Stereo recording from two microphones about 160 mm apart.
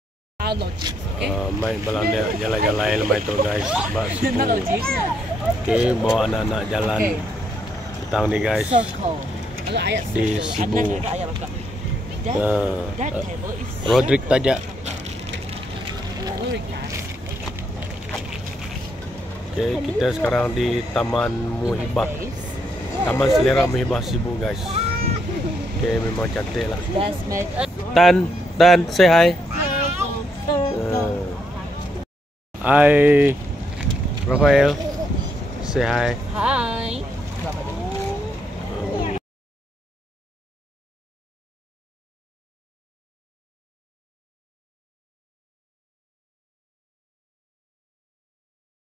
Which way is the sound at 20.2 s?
5° left (ahead or behind).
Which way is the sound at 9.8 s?
90° right.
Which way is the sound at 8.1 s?
5° right (ahead or behind).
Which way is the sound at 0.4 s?
90° right.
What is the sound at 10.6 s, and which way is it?
Speech, 55° right (ahead or behind).